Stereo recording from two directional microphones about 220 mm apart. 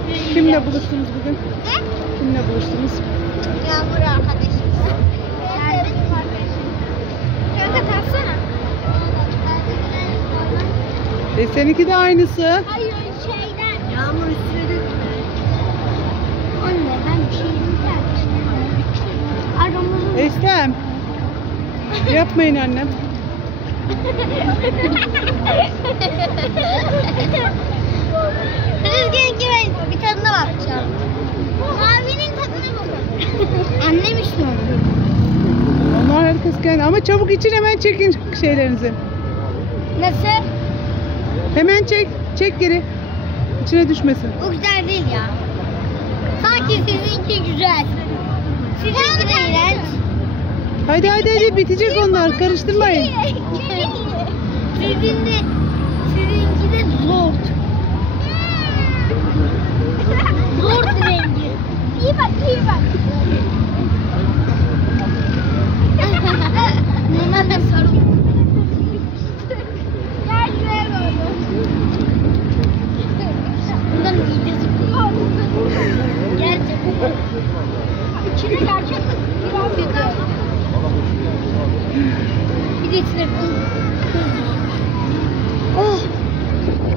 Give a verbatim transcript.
Kimle buluştunuz bugün? Ne? Kimle buluştunuz? Yağmur arkadaşım. Benim arkadaşım. Kanka taksana. E seninki de aynısı. Hayır şeyden. Yağmur üstüne dökme. Anne ben bir şey yiyeyim. Eslem. Yapmayın annem. Rüzgar'ın gibi bir tadına bakacağım. Mavinin tadına bakın. Annem işte onu. Onlar herkes kendi. Ama çabuk için hemen çekin şeylerinizi. Nasıl? Hemen çek. Çek geri. İçine düşmesin. O güzel değil ya. Sanki sizinki güzel. Sizinki de iğrenç. Hadi hadi hadi bitecek onlar. Karıştırmayın. Sizin de sizinki de zor. Zor rengi. İyi bak, iyi bak. Neyman da sarı. Gel güzel oldu. Bundan midesi. Gerçekten. İçine gerçekten biraz yeter. Bir de içine kız. Oh.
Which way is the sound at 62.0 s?
5° right (ahead or behind).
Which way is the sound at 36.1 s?
15° left (ahead or behind).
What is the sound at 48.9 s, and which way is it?
A child's voice, centre (ahead or behind).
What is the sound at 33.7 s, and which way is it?
Speech, 20° left (ahead or behind).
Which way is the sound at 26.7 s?
5° right (ahead or behind).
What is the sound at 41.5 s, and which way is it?
Speech, 15° left (ahead or behind).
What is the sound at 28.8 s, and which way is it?
Speech, centre (ahead or behind).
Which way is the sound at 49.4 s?
25° left (ahead or behind).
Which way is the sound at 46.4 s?
20° left (ahead or behind).